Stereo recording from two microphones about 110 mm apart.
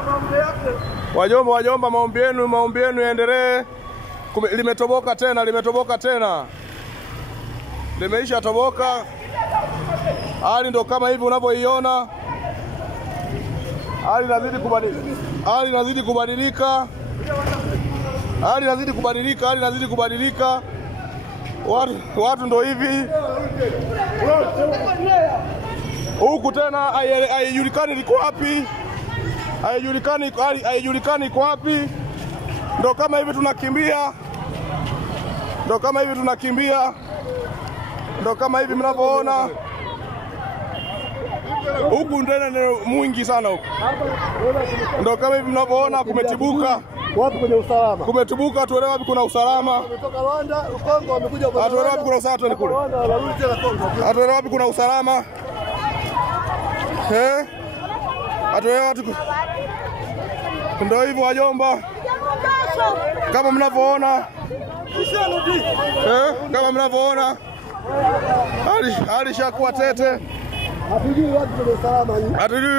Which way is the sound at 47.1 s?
35° right (ahead or behind).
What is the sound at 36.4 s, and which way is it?
A man's voice, 60° right (ahead or behind).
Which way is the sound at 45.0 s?
55° right (ahead or behind).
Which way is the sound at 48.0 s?
50° right (ahead or behind).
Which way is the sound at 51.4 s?
65° right (ahead or behind).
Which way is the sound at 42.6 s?
75° right (ahead or behind).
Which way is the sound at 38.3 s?
35° right (ahead or behind).